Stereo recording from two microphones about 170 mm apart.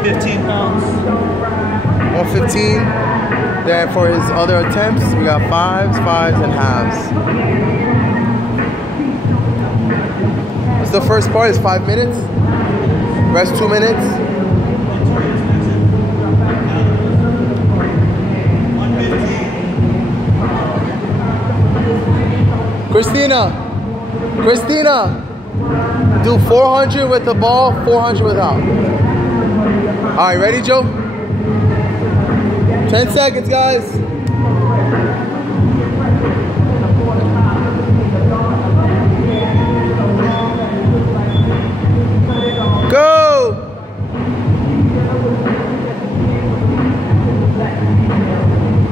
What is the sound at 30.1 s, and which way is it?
Speech, 25° right (ahead or behind).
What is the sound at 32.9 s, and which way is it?
Speech, 35° right (ahead or behind).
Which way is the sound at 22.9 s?
35° right (ahead or behind).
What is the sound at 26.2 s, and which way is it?
Speech, 25° right (ahead or behind).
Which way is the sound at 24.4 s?
30° right (ahead or behind).